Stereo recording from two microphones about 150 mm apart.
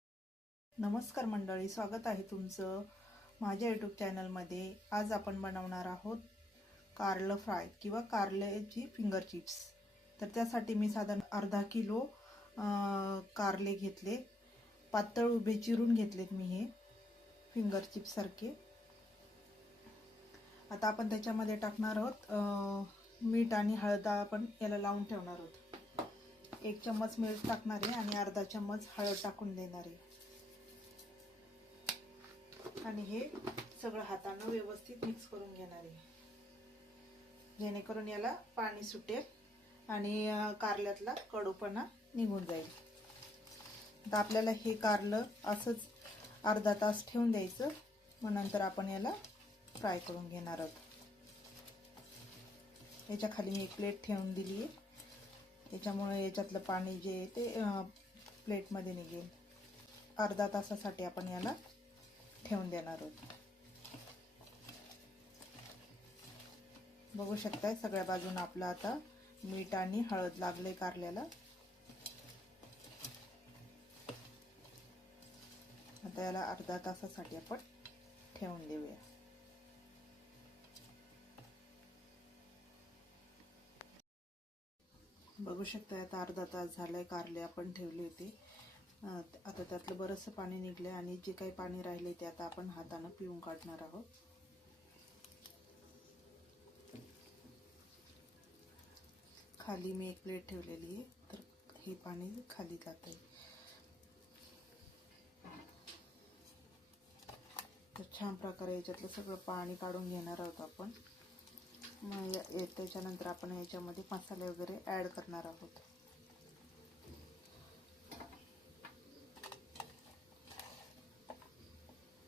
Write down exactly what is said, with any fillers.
नमस्कार मंडळी, स्वागत आहे तुमचं माझ्या यूट्यूब चॅनलमध्ये। आज आपण बनवणार आहोत कारलं फ्राय किंवा कारल्याची फिंगर चिप्स। तर त्यासाठी मी साधारण अर्धा किलो कारले घेतले, पातळ उभे चिरून घेतलेत मी हे फिंगर चिप्स सारखे। आता आपण त्याच्यामध्ये टाकणार आहोत मीठ आणि हळद, आपण याला लावून ठेवणार आहोत। एक चम्मच मीठ टाकणार आहे आणि अर्धा चम्मच हळद टाकून देणार आहे आणि हे सगळं हाताने व्यवस्थित मिक्स करून घेणार आहे, जेणेकरून याला पाणी सुटेल आणि कारल्यातला कडूपणा निघून जाईल। आता आपल्याला हे कारलं असंच अर्धा तास ठेवून द्यायचं, मग नंतर आपण याला फ्राय करून घेणार आहोत। याच्या खाली मी एक प्लेट ठेवून दिली आहे, त्याच्यामुळे याच्यातलं पाणी जे आहे ते प्लेटमध्ये निघेल। अर्धा तासासाठी आपण याला ठेवून देणार आहोत। बघू शकताय सगळ्या बाजून आपलं आता मीठ आणि हळद लागले कारल्याला। आता याला अर्धा तासासाठी आपण ठेवून देऊया। बघू शकताय आता अर्धा तास झालाय कारले आपण ठेवले होते। आता त्यातलं बरंचसं पाणी निघले आणि जे काही पाणी राहिले ते आता आपण हाताने पिळून काढणार आहोत। खाली मी एक प्लेट ठेवलेली आहे, तर हे पाणी खाली जात आहे। तर छान प्रकारे याच्यातलं सगळं पाणी काढून घेणार आहोत आपण। मग त्याच्यानंतर आपण याच्यामध्ये मसाले वगैरे ॲड करणार आहोत।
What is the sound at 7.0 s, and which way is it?
A woman's voice, 25° left (ahead or behind).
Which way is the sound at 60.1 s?
25° left (ahead or behind).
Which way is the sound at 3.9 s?
20° left (ahead or behind).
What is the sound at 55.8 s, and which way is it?
Speech, 25° left (ahead or behind).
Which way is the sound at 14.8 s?
Centre (ahead or behind).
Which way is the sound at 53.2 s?
30° left (ahead or behind).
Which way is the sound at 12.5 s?
Centre (ahead or behind).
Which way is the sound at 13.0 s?
25° left (ahead or behind).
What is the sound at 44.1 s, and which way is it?
Speech, 25° left (ahead or behind).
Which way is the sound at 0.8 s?
15° left (ahead or behind).